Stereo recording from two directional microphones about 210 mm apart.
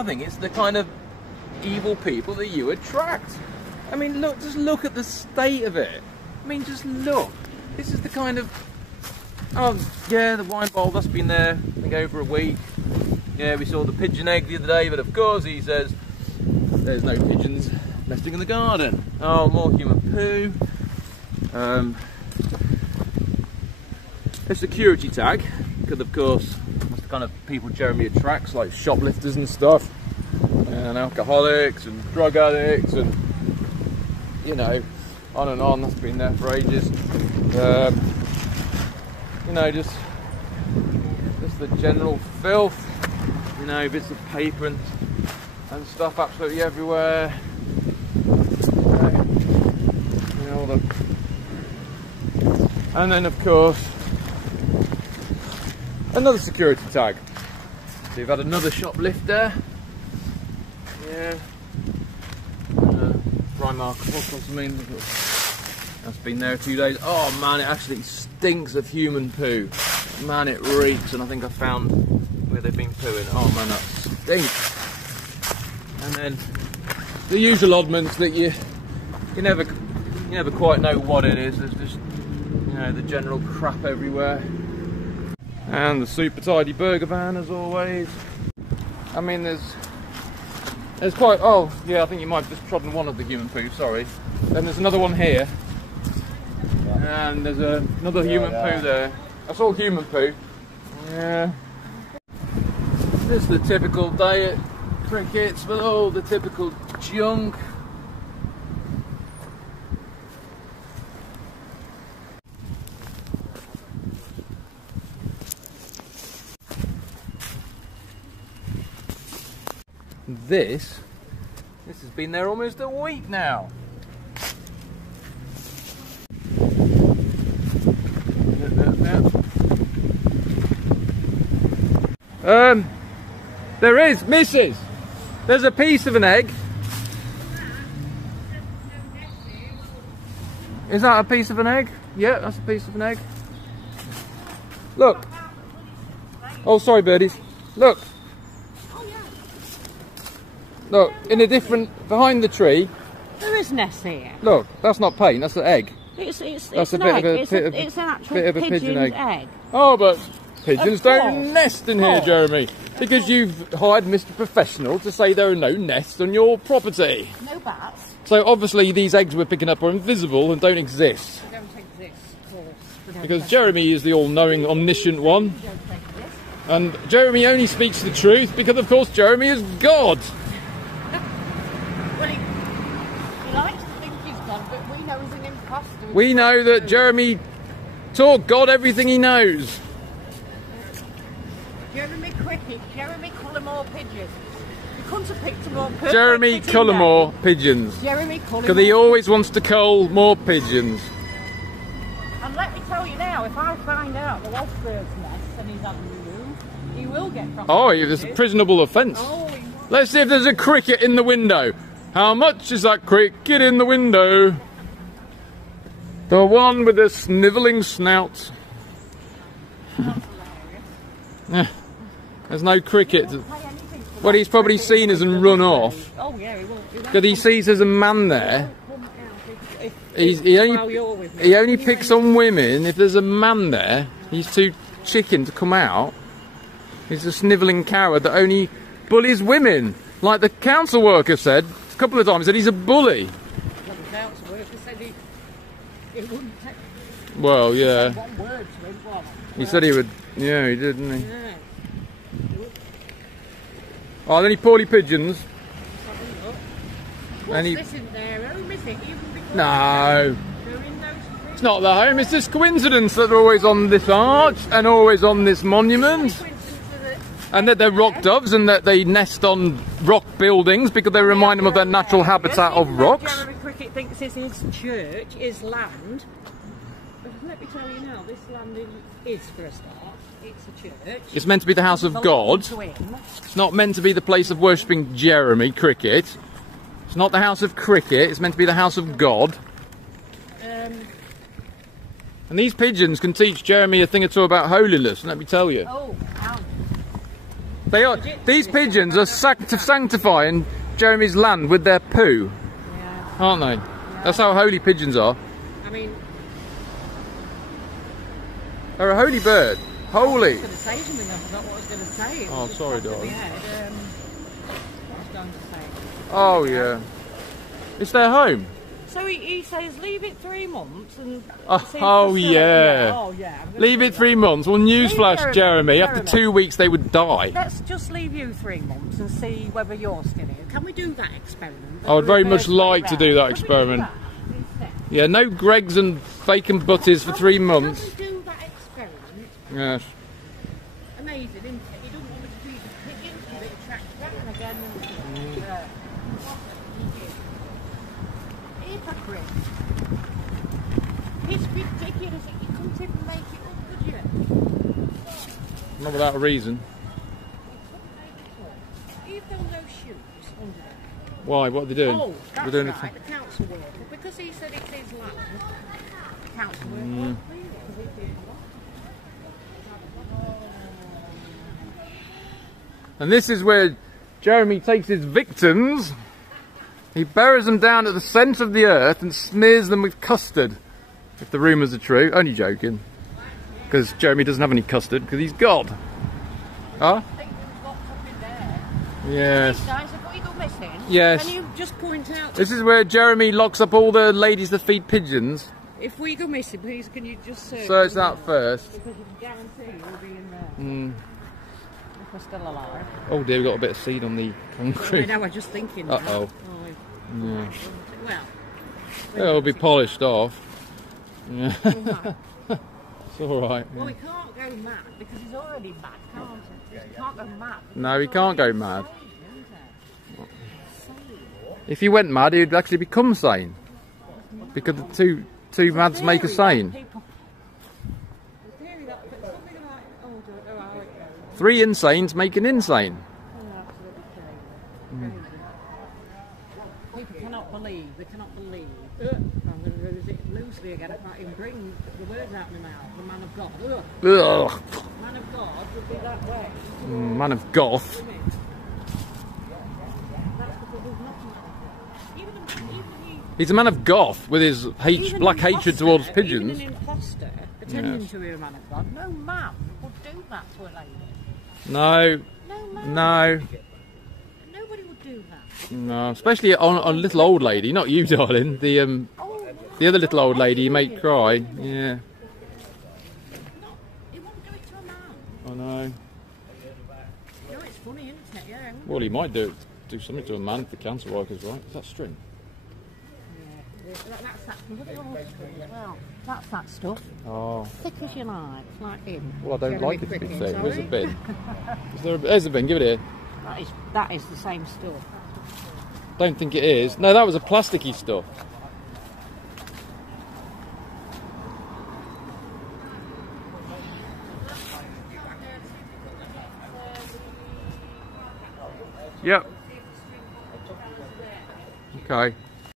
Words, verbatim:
I think it's the kind of evil people that you attract. I mean, look, just look at the state of it. I mean, just look. This is the kind of... Oh, yeah, the wine bowl, that's been there, I think, over a week. Yeah, we saw the pigeon egg the other day, but of course he says there's no pigeons nesting in the garden. Oh, more human poo. Um, a security tag, because of course that's the kind of people Jeremy attracts, like shoplifters and stuff, and alcoholics and drug addicts, and you know, on and on. That's been there for ages. Um, you know, just just the general filth. You know, bits of paper and, and stuff absolutely everywhere. You know, you know, all the, and then of course another security tag. So you've had another shoplifter. Yeah. Uh, Primark or something. That's been there a few days. Oh man, it actually stinks of human poo. Man, it reeks, and I think I found where they've been pooing. Oh man, that stinks. And then the usual oddments that you you never you never quite know what it is. There's just, you know, the general crap everywhere. And the super tidy burger van as always. I mean, there's there's quite, oh yeah, I think you might have just trodden one of the human poo, sorry. Then there's another one here. And there's a, another human yeah, yeah. poo there. That's all human poo. Yeah. This is the typical day at Crickets with all the typical junk. This, this has been there almost a week now. Um, there is, Missus There's a piece of an egg. Is that a piece of an egg? Yeah, that's a piece of an egg. Look. Oh, sorry, birdies. Look. Look, in a different, behind the tree. There is nests here. Look, that's not paint, that's an egg. It's, it's, that's it's a bit egg. of a, it's, bit a, of, it's an actual bit of a pigeon egg. egg. Oh, but pigeons don't nest in here, Jeremy. Because you've hired Mister Professional to say there are no nests on your property. No bats. So obviously these eggs we're picking up are invisible and don't exist. They don't exist, of course. Because Jeremy is the all-knowing, omniscient one. They don't exist. And Jeremy only speaks the truth because, of course, Jeremy is God. Well, he, he likes to think he's God, but we know he's an imposter. We know that Jeremy taught God everything he knows. Jeremy Cricket, Jeremy Cullimore pigeons. You couldn't have picked more pigeons. Jeremy Cullimore pigeons. Jeremy Cullimore. Because he always wants to cull more pigeons. And let me tell you now, if I find out the Austria's nest and he's having removed, he will get proper. Oh, there's a prisonable offence. Oh, let's see if there's a cricket in the window. How much is that cricket in the window? The one with the snivelling snout. That's hilarious. There's no cricket. Well, he's probably seen us and run off. Oh yeah, he won't do that. Because he sees there's a man there. He's, he only, he only picks on women if there's a man there. He's too chicken to come out. He's a snivelling coward that only bullies women. Like the council worker said a couple of times, that he's a bully. Well, the council worker said he, it wouldn't take... Well, yeah. He said one word to him, well, he said he would... Yeah, he did, didn't he? Yeah. Are there any poorly pigeons? Any... What's this in there? Home, is it? Even no. It's not the home, it's just coincidence that they're always on this arch and always on this monument. And that they're rock doves and that they nest on rock buildings because they remind them of their natural habitat of rocks. Jeremy Cricket thinks it's his church, his land. But let me tell you now, this landing is, for a start, it's a church. It's meant to be the house of God. It's not meant to be the place of worshipping Jeremy Cricket. It's not the house of cricket, it's meant to be the house of God. Um, and these pigeons can teach Jeremy a thing or two about holiness, let me tell you. Oh, wow. They are, these pigeons are sanctifying Jeremy's land with their poo, yeah. aren't they? Yeah. That's how holy pigeons are. I mean, they're a holy bird. Holy. I was going to say something, I forgot what I was going to say. Oh, sorry, darling. Um, what was I going to say? Oh, yeah. It's their home. So he, he says, leave it three months and... Oh, oh yeah. Oh, yeah. Leave it three months. Well, newsflash, Jeremy, Jeremy, after two weeks they would die. Let's just leave you three months and see whether you're skinny. Can we do that experiment? I would very much like to do that experiment. Do that yeah, no Greggs and bacon butties for three months. Can we do that experiment? Yes. Amazing, isn't it? He doesn't want me to feed the pigeons because it attracts back and again. And, uh, hypocrite. It's ridiculous. You couldn't even make it up, could you? Not without a reason. You've done no shoes under there. Why? What are they doing? Oh, that's doing right. The council worker. Because he said it's his land, the council worker mm. won't clean it. And this is where Jeremy takes his victims. He buries them down at the centre of the earth and smears them with custard. If the rumours are true. Only joking. Because Jeremy doesn't have any custard because he's God. Huh? Yes. Yes. Can you just point out... This is where Jeremy locks up all the ladies that feed pigeons. If we go missing, please, can you just search... Search that first. Because you can guarantee we'll be in there. Mm. If we're still alive. Oh dear, we've got a bit of seed on the concrete. I know, I'm just thinking that. Uh-oh. Yeah. Well, yeah, it'll be polished off. Yeah. It's alright. Yeah. Well, he can't go mad because he's already mad, can't he? He can't go mad. No, he can't go mad. If he went mad, he'd actually become sane. Because the two two mads make a sane. Three insanes make an insane. Mm. People cannot believe, they cannot believe. Ugh. I'm going to use it loosely again, I can't even bring the words out of my mouth. The man of God. Ugh. Ugh. Man of God would be that way. Mm, man of Goth. He's a man of Goth with his hate, black imposter, hatred towards pigeons. Even an imposter pretending yes. to be a man of God. No man would do that to a lady. No. No man. No. Nobody would do that. No, especially on, on a little old lady. Not you, darling. The um, oh, no. the other little old lady you make cry. Yeah. No, he wouldn't do it to a man. I know. You know, it's funny, isn't it? Yeah. Well, he might do do something to a man if the council workers, right? Is that string? That's that, well, that's that stuff. Oh. Thick as you like, like in. Well, I don't like it to be thick. Where's the bin? Is there a, there's a bin, give it here. That is, that is the same stuff. Don't think it is. No, that was a plasticky stuff. Yep. Okay.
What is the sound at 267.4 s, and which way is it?
Speech, 25° left (ahead or behind).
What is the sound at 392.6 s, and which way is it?
Speech, 15° left (ahead or behind).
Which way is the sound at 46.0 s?
Centre (ahead or behind).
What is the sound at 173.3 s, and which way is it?
Speech, 30° left (ahead or behind).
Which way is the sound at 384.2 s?
5° left (ahead or behind).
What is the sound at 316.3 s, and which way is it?
Speech, 15° left (ahead or behind).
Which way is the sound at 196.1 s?
20° left (ahead or behind).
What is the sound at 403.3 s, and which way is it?
Speech, 30° left (ahead or behind).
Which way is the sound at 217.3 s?
15° left (ahead or behind).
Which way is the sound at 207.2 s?
20° left (ahead or behind).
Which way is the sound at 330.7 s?
60° left (ahead or behind).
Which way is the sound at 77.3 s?
25° right (ahead or behind).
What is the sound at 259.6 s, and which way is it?
Speech, 10° left (ahead or behind).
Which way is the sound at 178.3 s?
30° left (ahead or behind).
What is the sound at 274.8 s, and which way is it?
Speech, 60° left (ahead or behind).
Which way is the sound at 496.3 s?
25° left (ahead or behind).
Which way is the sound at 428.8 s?
55° right (ahead or behind).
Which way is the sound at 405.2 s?
55° left (ahead or behind).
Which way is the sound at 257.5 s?
15° left (ahead or behind).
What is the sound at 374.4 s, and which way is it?
Speech, 10° right (ahead or behind).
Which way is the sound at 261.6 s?
30° left (ahead or behind).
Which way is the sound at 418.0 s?
20° left (ahead or behind).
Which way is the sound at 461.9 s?
30° left (ahead or behind).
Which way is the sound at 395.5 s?
55° left (ahead or behind).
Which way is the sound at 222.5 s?
25° left (ahead or behind).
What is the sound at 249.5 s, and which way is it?
Speech, 15° left (ahead or behind).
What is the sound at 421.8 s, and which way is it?
Speech, centre (ahead or behind).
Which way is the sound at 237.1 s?
15° left (ahead or behind).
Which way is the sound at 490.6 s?
25° left (ahead or behind).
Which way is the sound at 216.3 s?
20° left (ahead or behind).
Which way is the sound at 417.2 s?
Centre (ahead or behind).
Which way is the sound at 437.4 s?
40° right (ahead or behind).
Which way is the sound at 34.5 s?
15° right (ahead or behind).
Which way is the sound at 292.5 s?
25° left (ahead or behind).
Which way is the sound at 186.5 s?
20° left (ahead or behind).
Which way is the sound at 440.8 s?
50° right (ahead or behind).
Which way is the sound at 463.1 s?
20° left (ahead or behind).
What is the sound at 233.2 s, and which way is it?
Speech, 25° left (ahead or behind).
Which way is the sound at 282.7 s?
Centre (ahead or behind).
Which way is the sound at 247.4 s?
25° left (ahead or behind).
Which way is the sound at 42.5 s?
5° left (ahead or behind).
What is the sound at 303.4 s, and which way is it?
Speech, 25° left (ahead or behind).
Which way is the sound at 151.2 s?
55° left (ahead or behind).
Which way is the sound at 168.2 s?
25° left (ahead or behind).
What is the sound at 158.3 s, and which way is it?
Speech, 15° left (ahead or behind).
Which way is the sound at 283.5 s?
30° left (ahead or behind).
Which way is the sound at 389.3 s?
25° left (ahead or behind).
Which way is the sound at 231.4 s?
20° left (ahead or behind).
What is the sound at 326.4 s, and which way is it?
Speech, 20° left (ahead or behind).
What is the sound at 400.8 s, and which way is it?
Speech, 35° left (ahead or behind).